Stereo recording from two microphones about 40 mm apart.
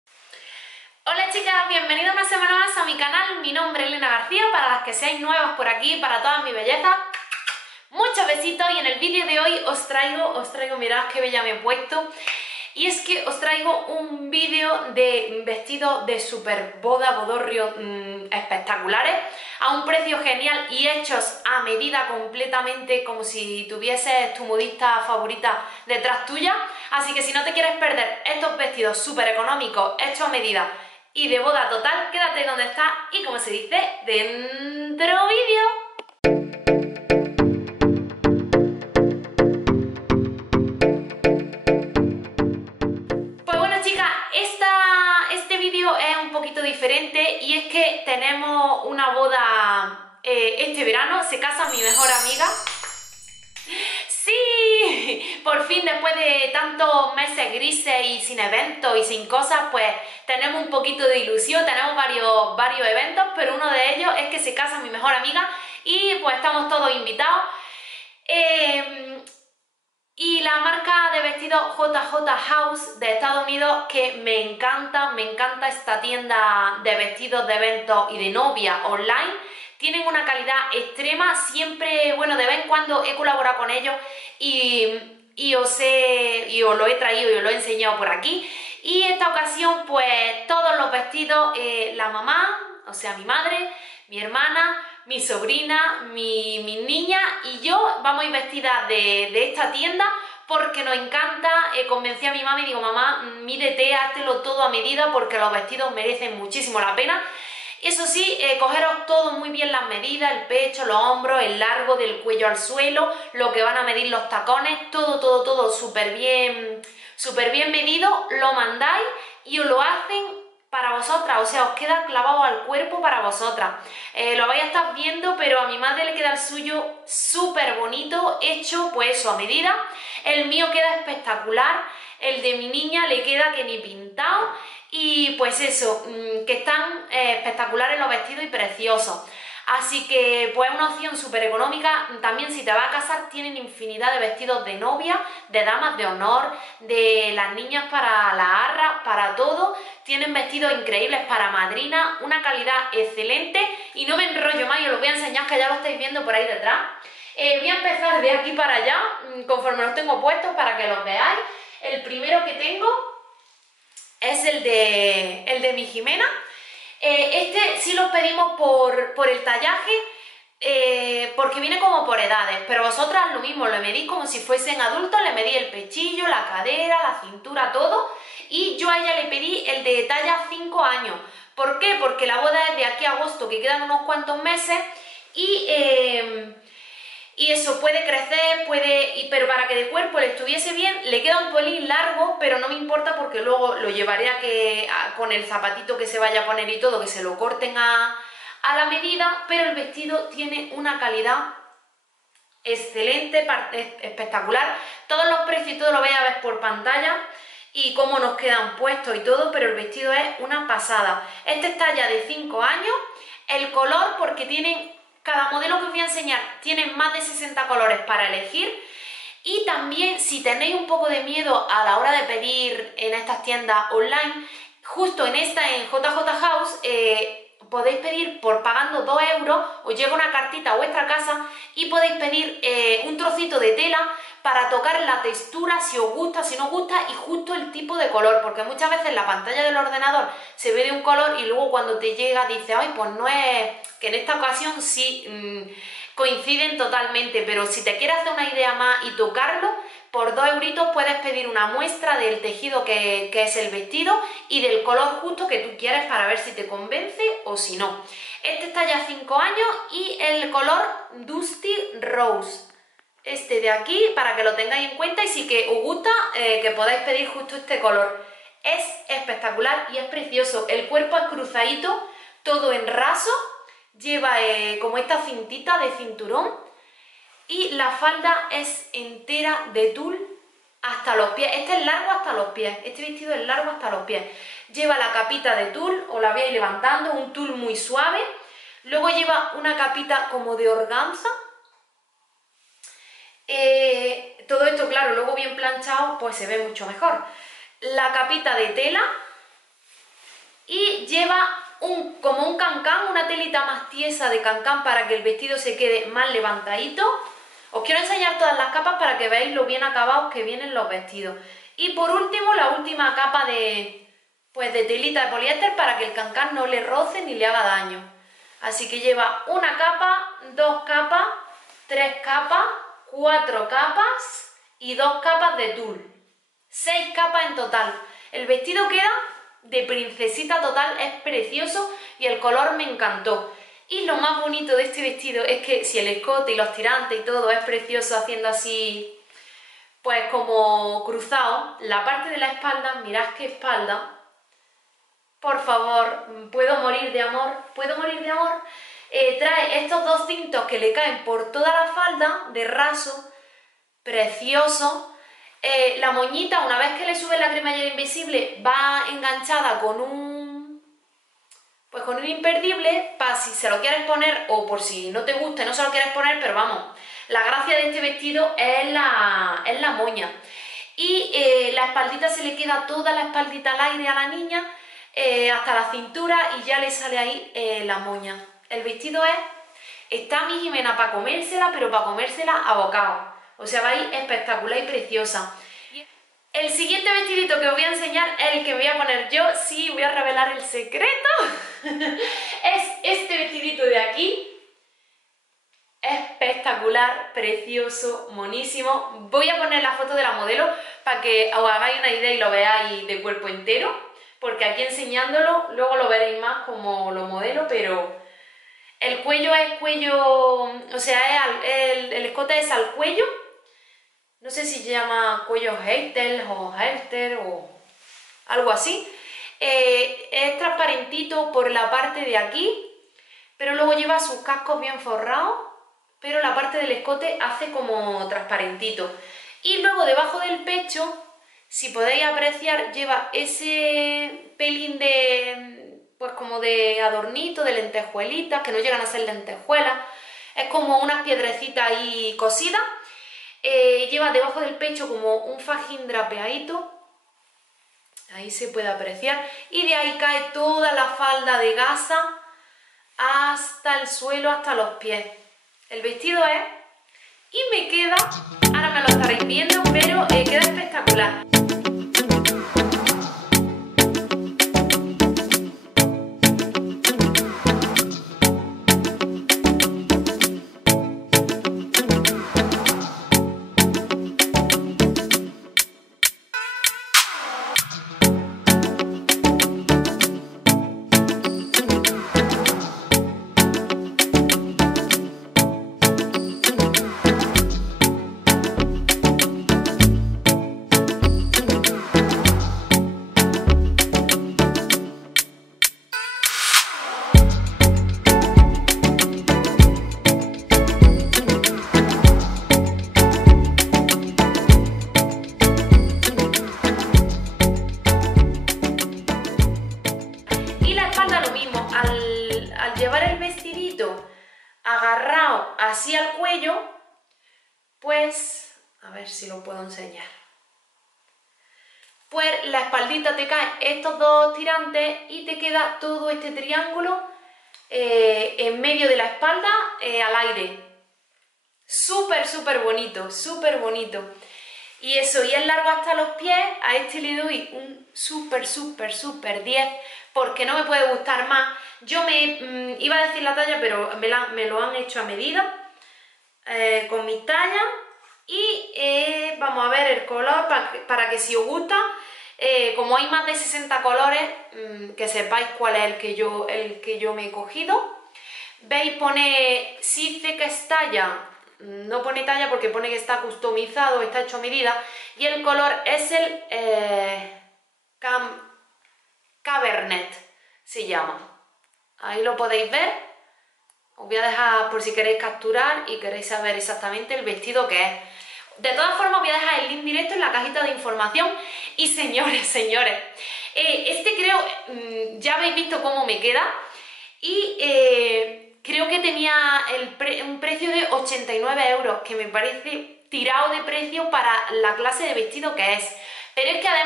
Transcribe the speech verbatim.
Hola chicas, bienvenidas una semana más a mi canal. Mi nombre es Elena García, para las que seáis nuevas por aquí, para todas mi belleza, muchos besitos. Y en el vídeo de hoy os traigo, os traigo, mirad qué bella me he puesto. Y es que os traigo un vídeo de vestidos de super boda, bodorrio mmm, espectaculares, a un precio genial y hechos a medida completamente, como si tuvieses tu modista favorita detrás tuya. Así que si no te quieres perder estos vestidos súper económicos, hechos a medida y de boda total, quédate donde estás y, como se dice, dentro vídeo. Diferente, y es que tenemos una boda eh, este verano. Se casa mi mejor amiga. ¡Sí! Por fin, después de tantos meses grises y sin eventos y sin cosas, pues tenemos un poquito de ilusión. Tenemos varios, varios eventos, pero uno de ellos es que se casa mi mejor amiga y pues estamos todos invitados. Eh, Y la marca de vestidos J J House de Estados Unidos, que me encanta, me encanta esta tienda de vestidos de eventos y de novia online. Tienen una calidad extrema, siempre, bueno, de vez en cuando he colaborado con ellos y, y, os, he, y os lo he traído y os lo he enseñado por aquí. Y esta ocasión, pues, todos los vestidos, eh, la mamá, o sea, mi madre, mi hermana, mi sobrina, mi, mi niña y yo vamos a ir vestidas de, de esta tienda porque nos encanta. Eh, convencí a mi mamá y digo, mamá, mídete, háztelo todo a medida porque los vestidos merecen muchísimo la pena. Eso sí, eh, cogeros todo muy bien las medidas, el pecho, los hombros, el largo del cuello al suelo, lo que van a medir los tacones, todo, todo, todo súper bien, súper bien medido. Lo mandáis y os lo hacen para vosotras, o sea, os queda clavado al cuerpo para vosotras. Eh, lo vais a estar viendo, pero a mi madre le queda el suyo súper bonito, hecho pues eso, a medida. El mío queda espectacular, el de mi niña le queda que ni pintado. Y pues eso, que están eh, espectaculares los vestidos y preciosos. Así que pues una opción súper económica. También si te vas a casar tienen infinidad de vestidos de novia, de damas de honor, de las niñas para la arra, para todo. Tienen vestidos increíbles para madrina, una calidad excelente. Y no me enrollo más, yo os los voy a enseñar que ya lo estáis viendo por ahí detrás. Eh, voy a empezar de aquí para allá, conforme los tengo puestos para que los veáis. El primero que tengo es el de, el de mi Jimena. Eh, este sí lo pedimos por, por el tallaje, eh, porque viene como por edades, pero vosotras lo mismo, lo medís como si fuesen adultos, le medí el pechillo, la cadera, la cintura, todo, y yo a ella le pedí el de talla cinco años. ¿Por qué? Porque la boda es de aquí a agosto, que quedan unos cuantos meses, y... Eh, Y eso puede crecer, puede, pero para que de cuerpo le estuviese bien, le queda un pelín largo, pero no me importa porque luego lo llevaré a que a, con el zapatito que se vaya a poner y todo, que se lo corten a, a la medida, pero el vestido tiene una calidad excelente, espectacular. Todos los precios y todo lo vais a ver por pantalla y cómo nos quedan puestos y todo, pero el vestido es una pasada. Este es talla de cinco años, el color, porque tienen... Cada modelo que os voy a enseñar tiene más de sesenta colores para elegir, y también si tenéis un poco de miedo a la hora de pedir en estas tiendas online, justo en esta, en J J House, eh, podéis pedir por pagando dos euros, os llega una cartita a vuestra casa y podéis pedir eh, un trocito de tela para tocar la textura, si os gusta, si no os gusta, y justo el tipo de color, porque muchas veces en la pantalla del ordenador se ve de un color y luego cuando te llega dices, ay, pues no es... que en esta ocasión sí mmm, coinciden totalmente, pero si te quieres hacer una idea más y tocarlo, por dos euritos puedes pedir una muestra del tejido que, que es el vestido y del color justo que tú quieres para ver si te convence o si no. Este está ya cinco años y el color Dusty Rose. Este de aquí, para que lo tengáis en cuenta, y si que os gusta, eh, que podáis pedir justo este color. Es espectacular y es precioso. El cuerpo es cruzadito, todo en raso, lleva eh, como esta cintita de cinturón, y la falda es entera de tul hasta los pies. Este es largo hasta los pies, este vestido es largo hasta los pies. Lleva la capita de tul, os la voy a ir levantando, un tul muy suave. Luego lleva una capita como de organza. Eh, todo esto, claro, luego bien planchado, pues se ve mucho mejor. La capita de tela, y lleva un, como un cancán, una telita más tiesa de cancán para que el vestido se quede más levantadito. Os quiero enseñar todas las capas para que veáis lo bien acabados que vienen los vestidos. Y por último, la última capa de, Pues de telita de poliéster para que el cancán no le roce ni le haga daño. Así que lleva una capa, dos capas, tres capas, cuatro capas y dos capas de tul. Seis capas en total. El vestido queda de princesita total, es precioso y el color me encantó. Y lo más bonito de este vestido es que si el escote y los tirantes y todo es precioso haciendo así, pues como cruzado, la parte de la espalda, mirad qué espalda. Por favor, puedo morir de amor, puedo morir de amor. Eh, trae estos dos cintos que le caen por toda la falda, de raso, precioso. Eh, la moñita, una vez que le sube la cremallera invisible, va enganchada con un, pues con un imperdible, para si se lo quieres poner o por si no te gusta y no se lo quieres poner, pero vamos, la gracia de este vestido es la, es la moña. Y eh, la espaldita se le queda toda la espaldita al aire a la niña, Eh, hasta la cintura y ya le sale ahí eh, la moña. El vestido es, está mi Jimena para comérsela, pero para comérsela a bocado. O sea, va a ir espectacular y preciosa. El siguiente vestidito que os voy a enseñar es el que voy a poner yo. Sí, voy a revelar el secreto. Es este vestidito de aquí. Espectacular, precioso, monísimo. Voy a poner la foto de la modelo para que os hagáis una idea y lo veáis de cuerpo entero. Porque aquí enseñándolo, luego lo veréis más como lo modelo, pero el cuello es cuello, o sea, es al, el, el escote es al cuello, no sé si se llama cuello halter o halter o algo así, eh, es transparentito por la parte de aquí, pero luego lleva sus cascos bien forrados, pero la parte del escote hace como transparentito. Y luego debajo del pecho, si podéis apreciar, lleva ese pelín de, pues como de adornito, de lentejuelitas, que no llegan a ser lentejuelas, es como unas piedrecitas ahí cosidas. Eh, lleva debajo del pecho como un fajín drapeadito, ahí se puede apreciar, y de ahí cae toda la falda de gasa hasta el suelo, hasta los pies. El vestido es, y me queda, ahora me lo estaréis viendo, pero eh, queda espectacular. Agarrado así al cuello, pues, a ver si lo puedo enseñar, pues la espaldita te caen estos dos tirantes y te queda todo este triángulo eh, en medio de la espalda eh, al aire. Súper, súper bonito, súper bonito. Y eso, y es largo hasta los pies. A este le doy un súper, súper, súper diez, porque no me puede gustar más. Yo me mmm, iba a decir la talla, pero me, la, me lo han hecho a medida, eh, con mis tallas. Y eh, vamos a ver el color, para, para que si os gusta, eh, como hay más de sesenta colores, mmm, que sepáis cuál es el que yo, el que yo me he cogido. Veis, pone, sí dice que es talla, no pone talla porque pone que está customizado, está hecho a medida, y el color es el eh, Cam, Cabernet, se llama. Ahí lo podéis ver. Os voy a dejar por si queréis capturar y queréis saber exactamente el vestido que es. De todas formas, voy a dejar el link directo en la cajita de información. Y señores, señores, eh, este creo, mmm, ya habéis visto cómo me queda. Y eh, creo que tenía el pre un precio de ochenta y nueve euros, que me parece tirado de precio para la clase de vestido que es. Pero es que además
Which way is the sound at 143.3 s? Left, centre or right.
Centre.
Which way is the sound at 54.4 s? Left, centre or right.
Centre.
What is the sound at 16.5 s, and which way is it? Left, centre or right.
A man's voice, left.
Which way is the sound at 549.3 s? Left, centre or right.
Centre.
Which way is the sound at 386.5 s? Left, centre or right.
Centre.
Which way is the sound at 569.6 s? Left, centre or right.
Centre.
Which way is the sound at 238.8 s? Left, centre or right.
Centre.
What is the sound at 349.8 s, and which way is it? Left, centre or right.
A woman's voice, left.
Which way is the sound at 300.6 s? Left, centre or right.
Centre.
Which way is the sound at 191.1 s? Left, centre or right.
Centre.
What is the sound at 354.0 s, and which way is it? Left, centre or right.
A woman's voice, left.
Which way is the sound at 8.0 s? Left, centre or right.
Centre.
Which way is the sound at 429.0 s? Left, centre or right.
Centre.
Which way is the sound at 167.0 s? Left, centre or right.
Centre.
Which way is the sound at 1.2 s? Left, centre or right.
Centre.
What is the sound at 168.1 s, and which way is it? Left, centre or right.
A woman's voice, centre.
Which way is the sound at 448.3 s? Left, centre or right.
Left.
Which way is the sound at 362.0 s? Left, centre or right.
Centre.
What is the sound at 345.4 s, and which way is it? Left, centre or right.
Speech, left.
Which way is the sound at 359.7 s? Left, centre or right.
Left.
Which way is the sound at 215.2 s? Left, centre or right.
Centre.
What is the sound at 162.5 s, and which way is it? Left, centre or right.
A woman's voice, centre.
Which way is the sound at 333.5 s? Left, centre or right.
Centre.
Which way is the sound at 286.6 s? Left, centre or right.
Centre.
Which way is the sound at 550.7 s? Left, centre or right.
Centre.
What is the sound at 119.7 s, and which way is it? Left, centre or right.
A woman's voice, centre.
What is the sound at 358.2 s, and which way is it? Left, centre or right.
A woman's voice, centre.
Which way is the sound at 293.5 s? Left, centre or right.
Centre.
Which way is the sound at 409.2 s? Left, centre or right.
Centre.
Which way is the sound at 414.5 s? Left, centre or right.
Centre.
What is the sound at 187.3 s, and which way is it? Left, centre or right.
A woman's voice, centre.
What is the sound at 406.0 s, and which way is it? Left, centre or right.
Speech, centre.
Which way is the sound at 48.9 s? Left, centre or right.
Centre.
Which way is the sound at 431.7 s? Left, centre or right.
Left.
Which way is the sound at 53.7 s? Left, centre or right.
Centre.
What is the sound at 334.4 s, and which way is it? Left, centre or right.
Speech, centre.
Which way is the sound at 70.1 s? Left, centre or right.
Centre.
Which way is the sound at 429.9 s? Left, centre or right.
Left.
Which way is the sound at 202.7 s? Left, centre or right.
Centre.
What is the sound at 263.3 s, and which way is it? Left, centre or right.
A woman's voice, centre.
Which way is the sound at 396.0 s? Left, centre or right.
Centre.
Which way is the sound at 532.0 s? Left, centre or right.
Centre.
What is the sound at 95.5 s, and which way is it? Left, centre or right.
A woman's voice, centre.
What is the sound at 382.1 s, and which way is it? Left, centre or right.
A woman's voice, centre.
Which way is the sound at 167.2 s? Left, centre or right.
Centre.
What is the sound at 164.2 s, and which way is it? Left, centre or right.
A woman's voice, centre.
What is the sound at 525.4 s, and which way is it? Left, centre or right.
Speech, left.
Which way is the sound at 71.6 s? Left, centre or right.
Centre.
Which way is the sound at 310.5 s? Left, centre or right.
Centre.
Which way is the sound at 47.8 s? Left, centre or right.
Centre.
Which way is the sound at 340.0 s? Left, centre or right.
Centre.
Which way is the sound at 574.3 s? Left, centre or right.
Centre.